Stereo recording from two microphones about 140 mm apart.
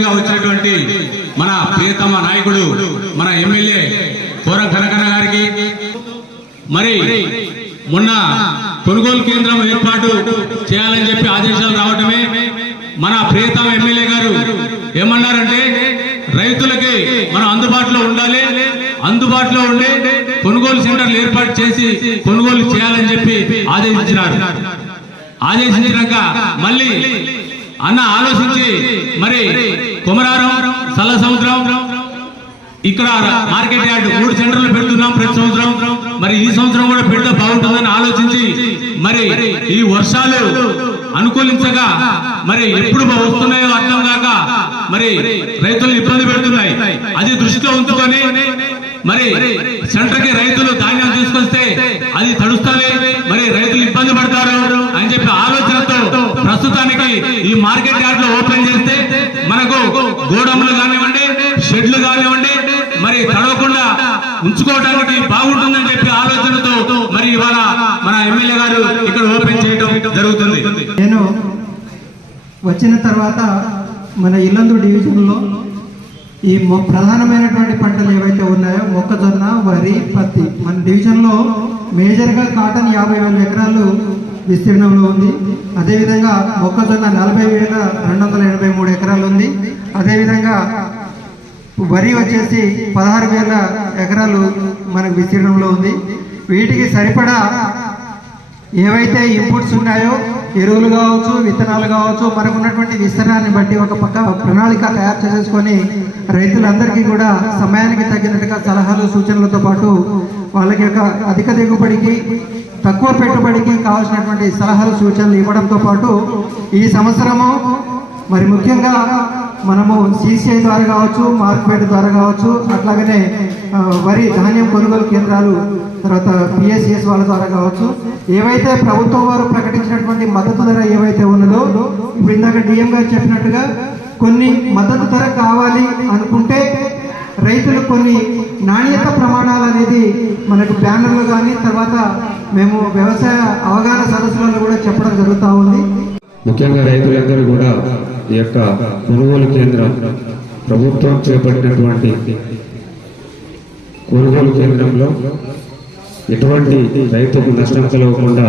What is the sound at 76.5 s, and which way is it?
A man's voice, 25° right (ahead or behind).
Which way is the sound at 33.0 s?
35° left (ahead or behind).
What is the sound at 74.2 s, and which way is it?
A man's voice, 20° right (ahead or behind).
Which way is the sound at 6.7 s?
35° left (ahead or behind).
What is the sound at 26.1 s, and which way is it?
A man's voice, 35° left (ahead or behind).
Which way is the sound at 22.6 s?
35° left (ahead or behind).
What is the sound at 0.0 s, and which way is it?
A man's voice, 30° left (ahead or behind).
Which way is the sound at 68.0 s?
25° left (ahead or behind).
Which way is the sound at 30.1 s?
35° left (ahead or behind).